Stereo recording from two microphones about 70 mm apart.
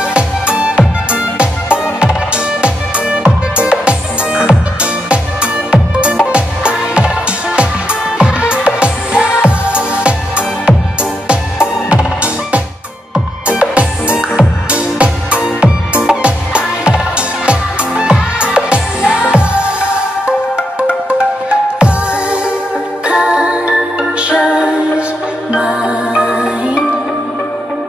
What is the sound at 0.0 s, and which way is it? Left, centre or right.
Music, centre.